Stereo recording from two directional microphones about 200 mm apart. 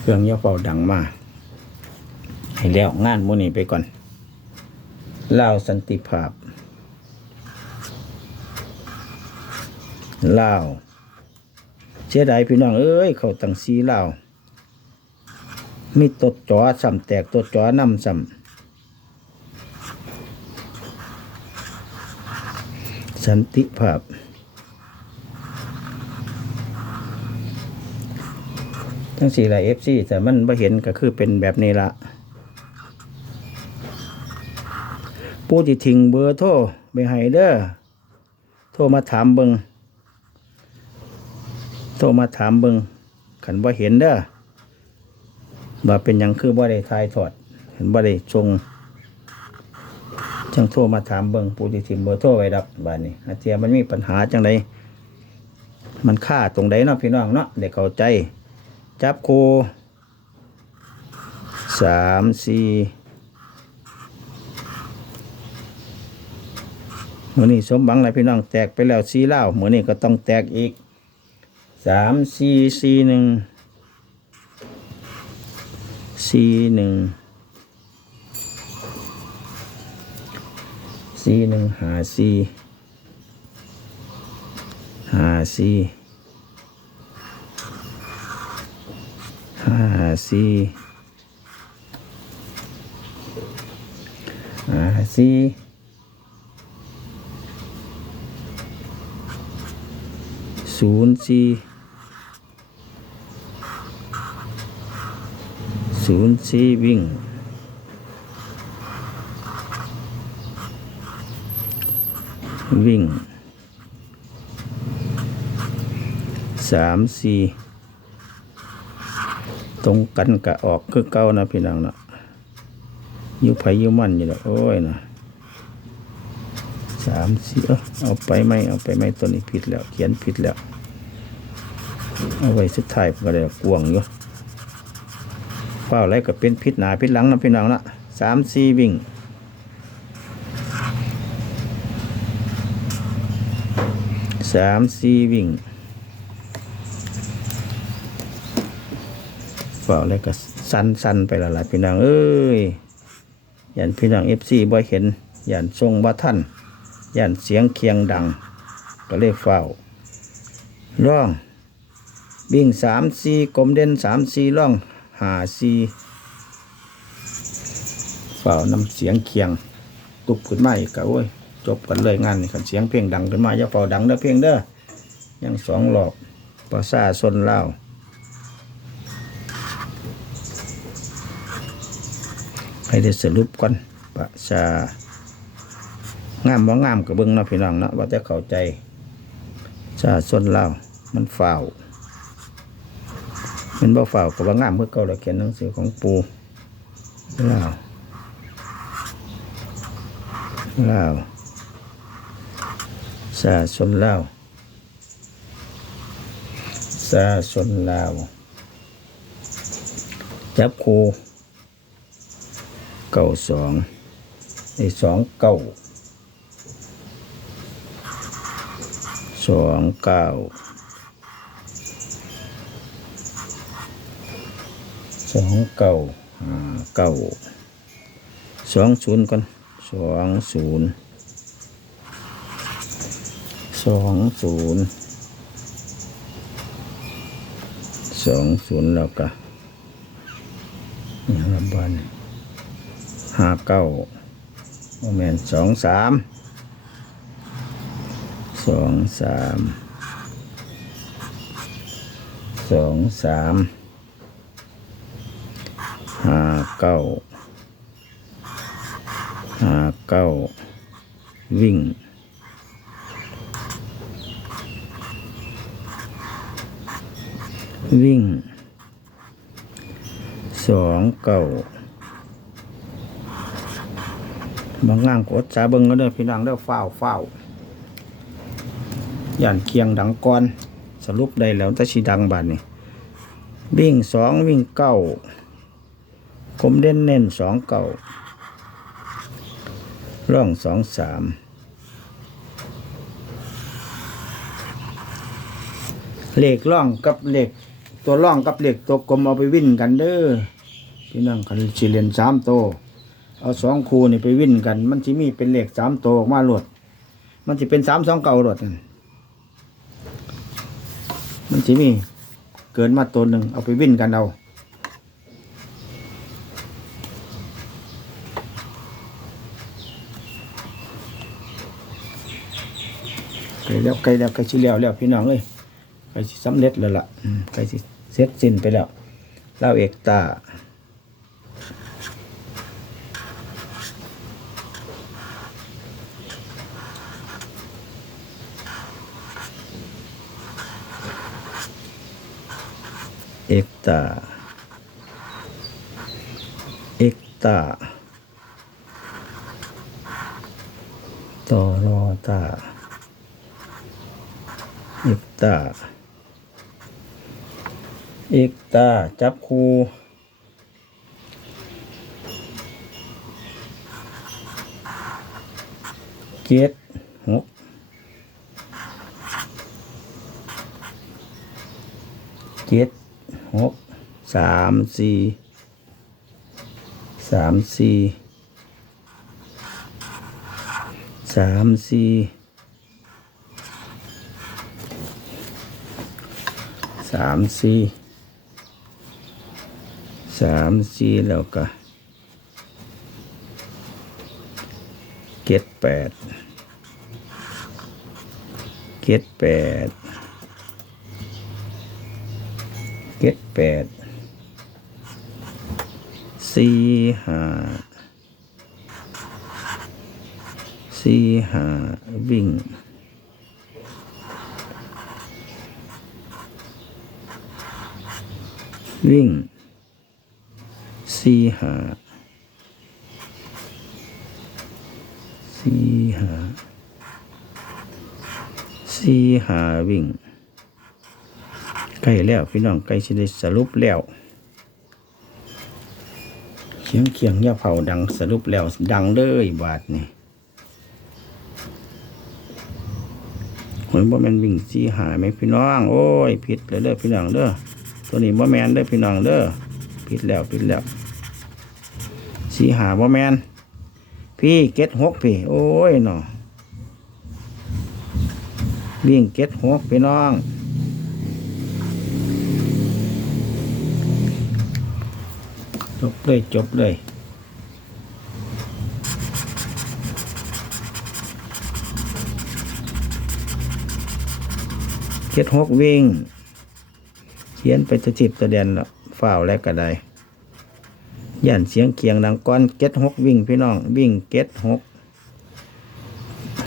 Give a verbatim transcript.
เครื่องย่อเฝ้าดังมาให้แล้วงานมื้อนี้ไปก่อนลาวสันติภาพลาวเสียดายพี่น้องเอ้ยเขาตั้งสีลาวมีตดจ๋อซ้ำแตกตดจ๋อนำซ้ำสันติภาพทั้งสี่หลาย เอฟ ซี แต่มันไม่เห็นก็คือเป็นแบบนี้ละผู้ที่ทิ้งเบอร์โทรไปให้เด้อโทรมาถามเบิงโทรมาถามเบิงขันว่าเห็นเด้อว่าเป็นยังคือว่าได้ทายถอดเห็นว่าได้ทรงจังโทรมาถามเบิงผู้ที่ทิ้งเบอร์โทรไว้ดับบ้านนี้อาเจียมันมีปัญหาจังไดมันค่าตรงใดเนาะพี่น้องเนาะเด็กเข้าใจจับโคสามสี่มื้อนี้สมบังเลยพี่น้องแตกไปแล้วสี่เล่ามื้อนี้ก็ต้องแตกอีกสามสี่สี่หนึ่งสี่หนึ่งสี่หนึ่งหาสี่หาสี่ห้าสี่ห้าสี่ศูนย์สี่ศูนย์สี่วิ่งวิ่งสามสี่ตรงกันกะออกคือเก่านะพี่น้องนะยุไผยุมันอยู่แล้วโอ้ยนะสามสี่เอาไปไม่เอาไปไม่ตัวนี้ผิดแล้วเขียนผิดแล้วเอาไว้สุดท้ายก็ได้กวงอยู่เฝ้าอะไรก็เป็นพิษหนาพิษหลังนะพี่น้องนะสามสี่วิ่งสามสี่วิ่งเฝ้าอะไรก็สั้นๆไปละลายพี่น้องเอ้ยยันพี่น้องเอฟซีบ่เห็นยันทรงว่าท่านยันเสียงเคียงดังก็เลยเฝ้าร่องวิ่งสามสี่กลมเด่นสามสี่ร่องหาสี่เฝ้านำเสียงเคียงตุบขึ้นมาอีกก็โอ้ยจบกันเลยงานนี่ขันเสียงเพลงดังขึ้นมาอย่าเฝ้าดังเด้อเพลงเด้อยังสองหลอกภาษาซนเล่าให้ได้สรุปก่อนประชางามบ่งามกับเบิ้งนะพี่น้องนะว่าจะเข้าใจชาส่วนเล่ามันฝ่าวมันบ่ฝ่าวกับว่างามเพื่อเก่าเลยเขียนหนังสือของปูเล่าเล่าชาส่วนเล่าชาส่วนเล่าจับคูเก้าสองไอ้สองเก้าสองเก้าสองเก้าห้าเก้าสองศูนย์ก่อนสองศูนย์สองศูนย์สองศูนย์แล้วก็อย่างละบ้านห้าเก้าโมเมนต์สองสามสองสามสองสามห้าเก้า ห้าเก้าวิ่งวิ่งสองเก้าบางงานกดสาเบิ้งก็เด้อพี่น้องเด้อฝ้าวฝ้าวย่านเคียงดังก่อนสรุปได้แล้วแต่สีดังบาดนี่วิ่งสองวิ่งเก้าผมเด่นเน้นสองเก้าร่องสองสามเลขร่องกับเลขตัวร่องกับเลขตัวกลมเอาไปวิ่งกันเด้อพี่น้องคันสิเล่นสามตัวเอาสองคู่นี่ไปวิ่งกันมันสิมีเป็นเลขสามตัวออกมาหลดมันสิเป็นสามสองเก้าหลดมันสิมีเกินมาตัวหนึ่งเอาไปวิ่งกันเอาไกลแล้วไกลแล้วไกลชิเลี้ยวแล้วพี่น้องเลยไกลสิสำเร็จแล้วล่ะไกลสิเสร็จสิ้นไปแล้วเล่าเอกตาเอกตาเอกตาต่อรอตาเอกตาเอกตาจับคู่เจ็ดหกเจ็ดหกสามสี่สามสี่สามสี่สามสี่สามสี่แล้วก็เจ็ดแปดเจ็ดแปดเจ็ดแปดสี่ห้าสี่ห้าวิ่งวิ่งสี่ห้าสี่ห้าสี่ห้าวิ่งใกล้แล้วพี่น้องใกล้จะได้สรุปแล้วเขียงเขียงย่าเผาดังสรุปแล้วดังเลยบาทนี่เหมือนว่ามันวิ่งสี่ห้าไหมพี่น้องโอ้ยผิดเลยเด้อพี่น้องเด้อตัวนี้บ่แมนเด้อพี่น้องเด้อผิดแล้วผิดแล้วสี่ห้าบ่แมนพี่เก็ดหกพี่โอ้ยเนาะวิ่งเก็ดหกพี่น้องจบเลยจบเลยเก็ดหกวิ่งเขียนไปจะจิบตัวเด่นละฝ้าวแล้วก็ได้ย่านเสียงเคียงดังก้อนเก็ดหกวิ่งพี่น้องวิ่งเก็ดหก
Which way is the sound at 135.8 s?
45° left (ahead or behind).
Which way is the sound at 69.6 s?
45° left (ahead or behind).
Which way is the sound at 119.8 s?
50° left (ahead or behind).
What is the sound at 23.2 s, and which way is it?
Speech, 50° left (ahead or behind).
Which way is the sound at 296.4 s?
35° left (ahead or behind).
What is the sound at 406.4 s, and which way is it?
Speech, 45° left (ahead or behind).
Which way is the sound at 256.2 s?
50° left (ahead or behind).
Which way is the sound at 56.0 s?
50° left (ahead or behind).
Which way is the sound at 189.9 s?
50° left (ahead or behind).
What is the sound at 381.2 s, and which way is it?
Speech, 50° left (ahead or behind).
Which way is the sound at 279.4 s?
30° left (ahead or behind).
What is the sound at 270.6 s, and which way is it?
Speech, 45° left (ahead or behind).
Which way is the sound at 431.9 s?
45° left (ahead or behind).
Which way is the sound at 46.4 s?
50° left (ahead or behind).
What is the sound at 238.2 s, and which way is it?
Speech, 50° left (ahead or behind).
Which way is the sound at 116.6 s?
45° left (ahead or behind).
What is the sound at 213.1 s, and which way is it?
Speech, 50° left (ahead or behind).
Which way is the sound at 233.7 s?
35° left (ahead or behind).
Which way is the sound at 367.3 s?
55° left (ahead or behind).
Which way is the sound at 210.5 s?
55° left (ahead or behind).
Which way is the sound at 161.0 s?
50° left (ahead or behind).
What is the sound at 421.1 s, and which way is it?
Speech, 50° left (ahead or behind).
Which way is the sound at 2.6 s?
30° left (ahead or behind).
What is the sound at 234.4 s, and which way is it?
Speech, 15° left (ahead or behind).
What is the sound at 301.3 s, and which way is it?
Speech, 25° left (ahead or behind).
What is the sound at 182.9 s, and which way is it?
Speech, 45° left (ahead or behind).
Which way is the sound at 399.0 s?
45° left (ahead or behind).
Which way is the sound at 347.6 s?
50° left (ahead or behind).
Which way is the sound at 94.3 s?
50° left (ahead or behind).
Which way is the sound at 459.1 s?
45° left (ahead or behind).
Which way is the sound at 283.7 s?
50° left (ahead or behind).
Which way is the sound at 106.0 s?
50° left (ahead or behind).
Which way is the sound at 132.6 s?
45° left (ahead or behind).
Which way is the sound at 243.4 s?
50° left (ahead or behind).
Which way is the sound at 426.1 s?
45° left (ahead or behind).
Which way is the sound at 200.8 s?
45° left (ahead or behind).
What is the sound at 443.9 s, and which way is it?
Speech, 45° left (ahead or behind).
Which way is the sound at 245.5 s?
50° left (ahead or behind).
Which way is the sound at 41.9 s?
50° left (ahead or behind).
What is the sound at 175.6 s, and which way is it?
Speech, 55° left (ahead or behind).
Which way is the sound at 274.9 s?
45° left (ahead or behind).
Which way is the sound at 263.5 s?
5° right (ahead or behind).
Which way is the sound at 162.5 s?
50° left (ahead or behind).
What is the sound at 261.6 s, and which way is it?
Speech, 45° left (ahead or behind).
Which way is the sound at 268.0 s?
45° left (ahead or behind).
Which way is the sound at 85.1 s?
50° left (ahead or behind).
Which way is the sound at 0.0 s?
30° left (ahead or behind).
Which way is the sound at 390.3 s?
50° left (ahead or behind).